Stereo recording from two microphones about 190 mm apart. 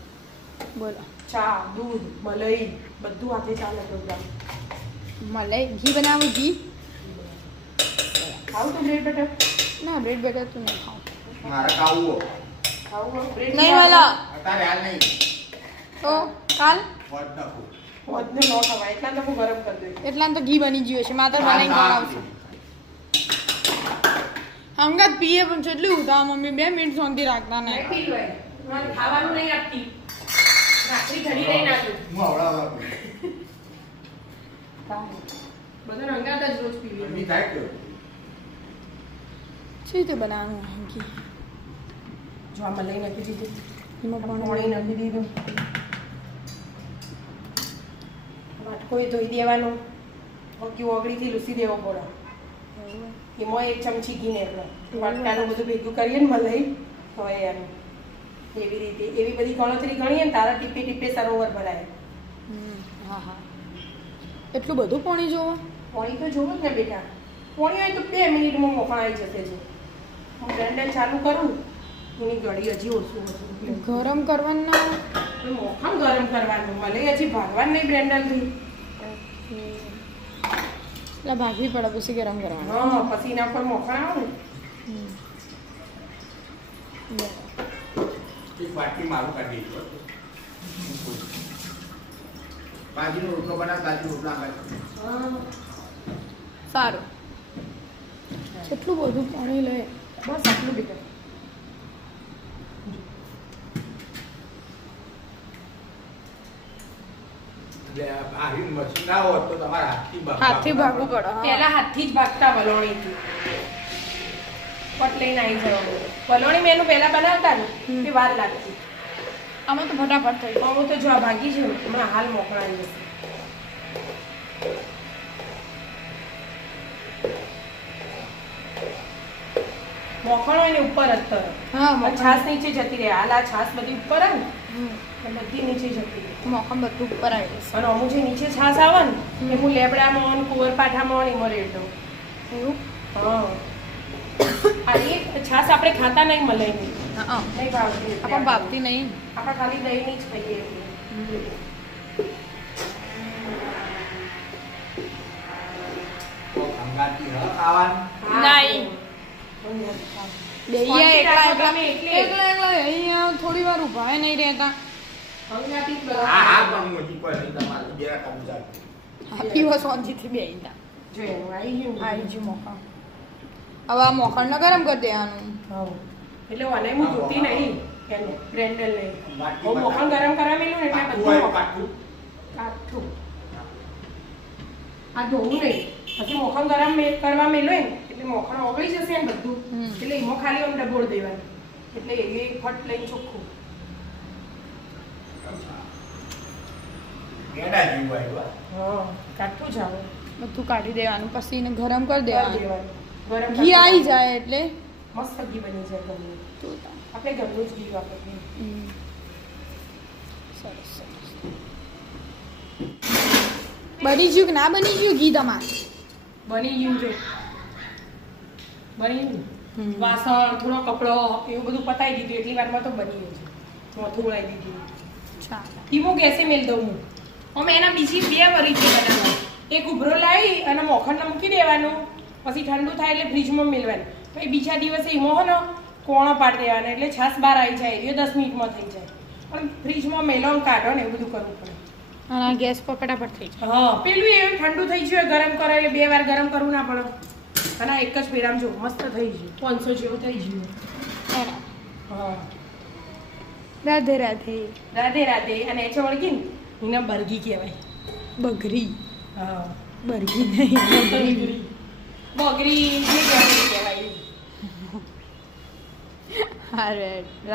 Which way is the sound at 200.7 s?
10° right (ahead or behind).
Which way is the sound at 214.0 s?
20° right (ahead or behind).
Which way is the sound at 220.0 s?
30° right (ahead or behind).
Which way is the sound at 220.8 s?
20° right (ahead or behind).